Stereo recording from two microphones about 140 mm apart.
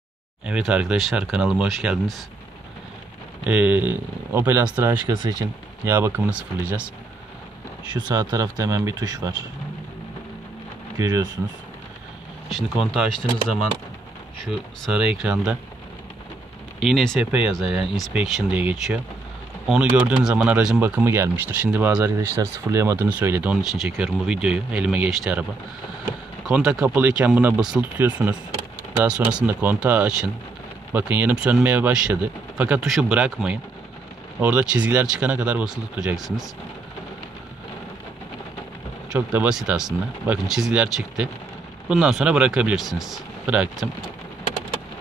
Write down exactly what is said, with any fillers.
Evet arkadaşlar, kanalıma hoş geldiniz. Ee, Opel Astra H kasa için yağ bakımını sıfırlayacağız. Şu sağ tarafta hemen bir tuş var. Görüyorsunuz. Şimdi kontağı açtığınız zaman şu sarı ekranda I N S P yazar, yani Inspection diye geçiyor. Onu gördüğünüz zaman aracın bakımı gelmiştir. Şimdi bazı arkadaşlar sıfırlayamadığını söyledi. Onun için çekiyorum bu videoyu. Elime geçti araba. Kontak kapalıyken buna basılı tutuyorsunuz. Daha sonrasında kontağı açın. Bakın yanıp sönmeye başladı. Fakat tuşu bırakmayın. Orada çizgiler çıkana kadar basılı tutacaksınız. Çok da basit aslında. Bakın çizgiler çıktı. Bundan sonra bırakabilirsiniz. Bıraktım.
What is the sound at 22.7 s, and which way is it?
Speech, 20° right (ahead or behind).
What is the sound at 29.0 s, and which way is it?
Speech, 5° right (ahead or behind).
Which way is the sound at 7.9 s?
25° right (ahead or behind).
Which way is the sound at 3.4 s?
10° right (ahead or behind).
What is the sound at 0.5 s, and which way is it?
Speech, 5° right (ahead or behind).